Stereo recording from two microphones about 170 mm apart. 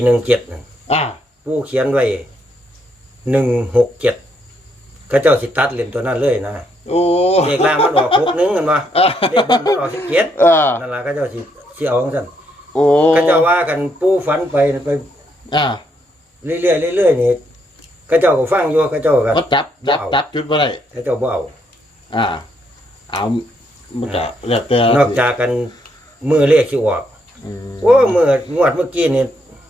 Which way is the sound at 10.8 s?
5° right (ahead or behind).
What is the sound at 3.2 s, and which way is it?
Speech, 10° right (ahead or behind).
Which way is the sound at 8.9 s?
35° left (ahead or behind).